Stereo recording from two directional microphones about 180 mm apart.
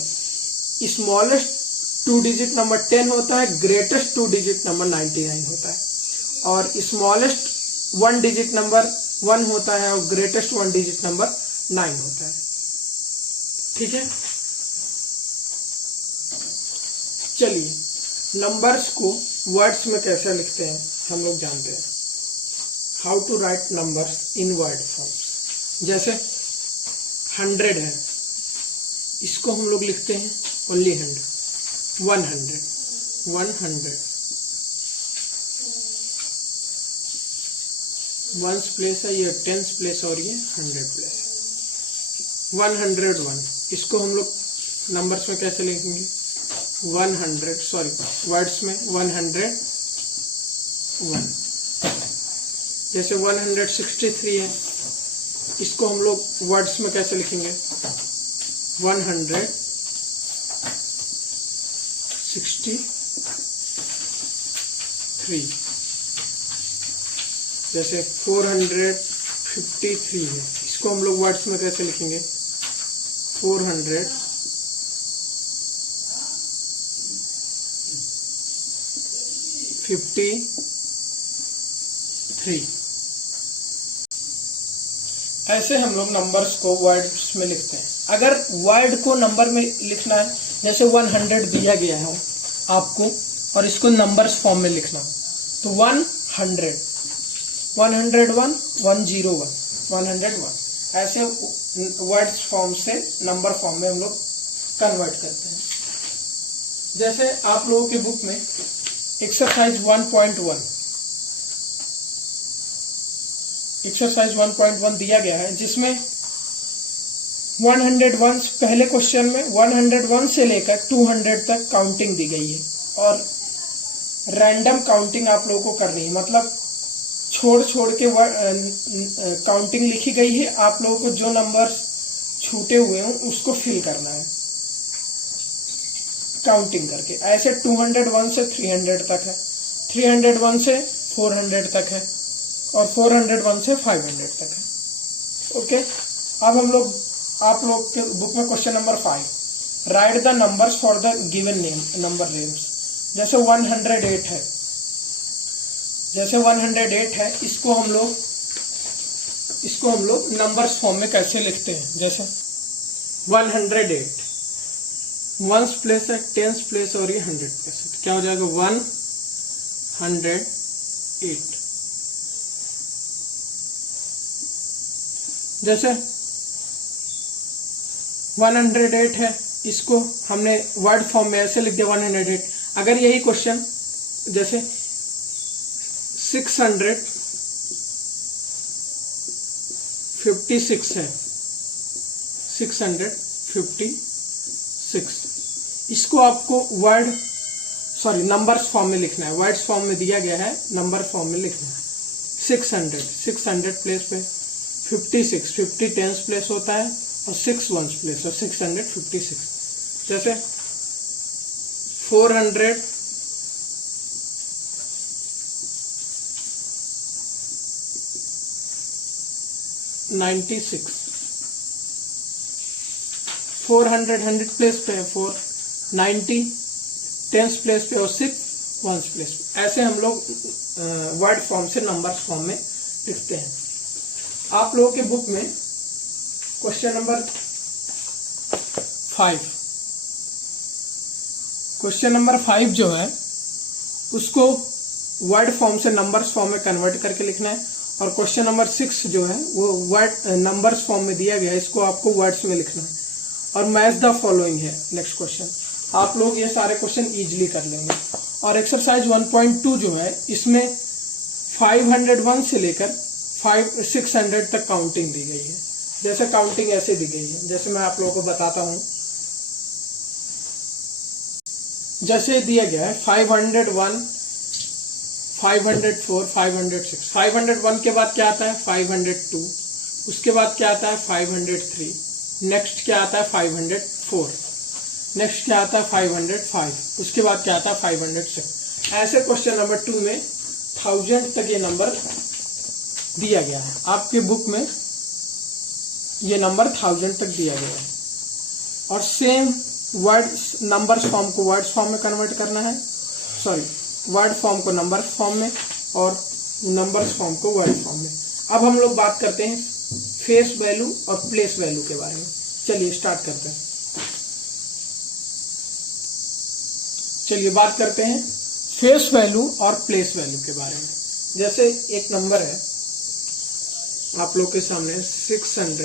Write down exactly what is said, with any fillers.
Smallest two digit number ten होता है, greatest two digit number ninety nine होता है, और smallest one digit number one होता है और greatest one digit number nine होता है। ठीक है, चलिए नंबर्स को वर्ड्स में कैसे लिखते हैं हम लोग जानते हैं। How to right numbers in word forms. जैसे हंड्रेड है, इसको हम लोग लिखते हैं only hundred, one hundred, one hundred, ones place है, ये टेंस प्लेस और ये हंड्रेड प्लेस है। वन हंड्रेड वन, इसको हम लोग नंबर्स में कैसे लिखेंगे, वन हंड्रेड, सॉरी वर्ड्स में वन हंड्रेड वन। जैसे वन हंड्रेड सिक्सटी थ्री है, इसको हम लोग वर्ड्स में कैसे लिखेंगे, वन हंड्रेड सिक्सटी थ्री। जैसे फोर हंड्रेड फिफ्टी थ्री है, इसको हम लोग वर्ड्स में कैसे लिखेंगे, फोर हंड्रेड फिफ्टी थ्री। ऐसे हम लोग नंबर्स को वर्ड्स में लिखते हैं। अगर वर्ड को नंबर में लिखना है, जैसे वन हंड्रेड दिया गया है आपको और इसको नंबर्स फॉर्म में लिखना हो, तो one hundred, one hundred one, one zero one, one hundred one, ऐसे वर्ड्स फॉर्म से नंबर फॉर्म में हम लोग कन्वर्ट करते हैं। जैसे आप लोगों के बुक में exercise one point one, exercise one point one दिया गया है, जिसमें वन हंड्रेड वन पहले क्वेश्चन में वन हंड्रेड वन से लेकर टू हंड्रेड तक काउंटिंग दी गई है और रैंडम काउंटिंग आप लोगों को करनी है, मतलब छोड़ छोड़ के काउंटिंग लिखी गई है। आप लोगों को जो नंबर छूटे हुए हों उसको फिल करना है काउंटिंग करके। ऐसे टू हंड्रेड वन से थ्री हंड्रेड तक है, थ्री हंड्रेड वन से फोर हंड्रेड तक है और फोर हंड्रेड वन से फाइव हंड्रेड तक है। ओके, अब हम लोग आप लोग के बुक में question number five, right the numbers for the given name number names. जैसे वन हंड्रेड एट है, जैसे वन हंड्रेड एट है, इसको हम लोग इसको हम लोग नंबर्स फॉर्म में कैसे लिखते हैं। जैसे one hundred eight, ones place है, टेंस प्लेस और ये हंड्रेड प्लेस है, तो क्या हो जाएगा वन हंड्रेड एट। जैसे एक सौ आठ है, इसको हमने वर्ड फॉर्म में ऐसे लिख दिया एक सौ आठ। अगर यही क्वेश्चन जैसे छह सौ छप्पन है, छह सौ छप्पन, इसको आपको वर्ड सॉरी नंबर्स फॉर्म में लिखना है। वर्ड्स फॉर्म में दिया गया है, नंबर फॉर्म में लिखना है। छह सौ छह सौ प्लेस पे छप्पन, पचास टेंस प्लेस होता है और सिक्स वंस प्लेस, और छह सौ छप्पन। जैसे चार सौ छियानवे, फोर हंड्रेड हंड्रेड प्लेस पे है फोर, नाइन्टी टेंस प्लेस पे और सिक्स वंस प्लेस पे। ऐसे हम लोग वर्ड फॉर्म से नंबर्स फॉर्म में लिखते हैं। आप लोगों के बुक में question number five question number five जो है उसको वर्ड फॉर्म से नंबर्स फॉर्म में कन्वर्ट करके लिखना है, और क्वेश्चन नंबर सिक्स जो है वो वर्ड नंबर्स फॉर्म में दिया गया है, इसको आपको वर्ड्स में लिखना है। और मैच द फॉलोइंग है नेक्स्ट क्वेश्चन। आप लोग ये सारे क्वेश्चन इजीली कर लेंगे। और एक्सरसाइज वन पॉइंट टू जो है इसमें पाँच सौ एक से लेकर छह सौ तक काउंटिंग दी गई है। जैसे काउंटिंग ऐसे दी गई है, जैसे मैं आप लोगों को बताता हूं। जैसे दिया गया है पाँच सौ एक, पाँच सौ चार, पाँच सौ छह। पाँच सौ एक के बाद क्या आता है? पाँच सौ दो। उसके बाद क्या आता है? पाँच सौ तीन। नेक्स्ट क्या आता है? पाँच सौ चार। नेक्स्ट क्या आता है? पाँच सौ पाँच। उसके बाद क्या आता है? पाँच सौ छह। ऐसे क्वेश्चन नंबर टू में थाउजेंड तक ये नंबर दिया गया है। आपके बुक में ये नंबर थाउजेंड तक दिया गया है। और सेम वर्ड्स नंबर्स फॉर्म को वर्ड्स फॉर्म में कन्वर्ट करना है, सॉरी वर्ड फॉर्म को नंबर्स फॉर्म में और नंबर्स फॉर्म को वर्ड फॉर्म में। अब हम लोग बात करते हैं फेस वैल्यू और प्लेस वैल्यू के बारे में। चलिए स्टार्ट करते हैं। चलिए बात करते हैं फेस वैल्यू और प्लेस वैल्यू के बारे में। जैसे एक नंबर है आप लोग के सामने सिक्स हंड्रेड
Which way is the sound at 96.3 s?
40° left (ahead or behind).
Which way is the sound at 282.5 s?
50° left (ahead or behind).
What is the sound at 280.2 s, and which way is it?
Speech, 50° left (ahead or behind).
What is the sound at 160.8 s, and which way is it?
Cricket, 50° left (ahead or behind).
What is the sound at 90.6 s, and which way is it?
Speech, 45° left (ahead or behind).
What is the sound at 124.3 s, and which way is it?
Speech, 50° left (ahead or behind).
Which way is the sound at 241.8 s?
50° left (ahead or behind).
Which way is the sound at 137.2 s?
45° left (ahead or behind).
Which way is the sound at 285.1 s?
45° left (ahead or behind).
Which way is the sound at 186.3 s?
45° left (ahead or behind).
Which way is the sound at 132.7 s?
45° left (ahead or behind).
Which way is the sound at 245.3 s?
45° left (ahead or behind).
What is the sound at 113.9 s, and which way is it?
Speech, 45° left (ahead or behind).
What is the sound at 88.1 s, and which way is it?
Speech, 45° left (ahead or behind).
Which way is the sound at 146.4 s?
40° left (ahead or behind).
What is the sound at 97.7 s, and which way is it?
Speech, 40° left (ahead or behind).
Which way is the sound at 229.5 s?
50° left (ahead or behind).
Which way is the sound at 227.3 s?
45° left (ahead or behind).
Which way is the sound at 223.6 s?
40° left (ahead or behind).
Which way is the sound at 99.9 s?
40° left (ahead or behind).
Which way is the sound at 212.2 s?
50° left (ahead or behind).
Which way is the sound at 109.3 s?
50° left (ahead or behind).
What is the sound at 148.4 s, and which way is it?
Cricket, 45° left (ahead or behind).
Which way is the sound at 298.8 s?
35° left (ahead or behind).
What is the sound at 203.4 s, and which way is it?
Speech, 50° left (ahead or behind).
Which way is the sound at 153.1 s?
45° left (ahead or behind).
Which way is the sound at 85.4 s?
45° left (ahead or behind).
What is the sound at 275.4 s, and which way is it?
Speech, 45° left (ahead or behind).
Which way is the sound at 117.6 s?
45° left (ahead or behind).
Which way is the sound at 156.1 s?
45° left (ahead or behind).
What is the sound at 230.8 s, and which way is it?
Speech, 40° left (ahead or behind).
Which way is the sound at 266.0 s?
45° left (ahead or behind).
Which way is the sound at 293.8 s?
35° left (ahead or behind).